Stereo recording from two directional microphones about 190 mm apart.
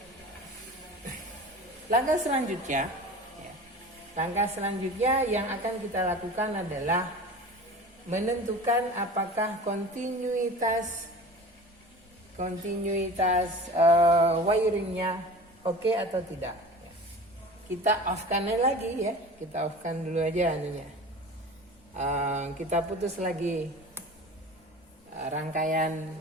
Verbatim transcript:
Langkah selanjutnya, ya, langkah selanjutnya yang akan kita lakukan adalah menentukan apakah kontinuitas kontinuitas uh, wiringnya oke okay atau tidak. Ya. Kita off-kan lagi ya, kita off-kan dulu aja anunya. Uh, kita putus lagi uh, rangkaian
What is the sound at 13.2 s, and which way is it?
A woman's voice, 35° right (ahead or behind).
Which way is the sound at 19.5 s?
35° right (ahead or behind).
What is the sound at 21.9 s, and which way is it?
A woman's voice, 40° right (ahead or behind).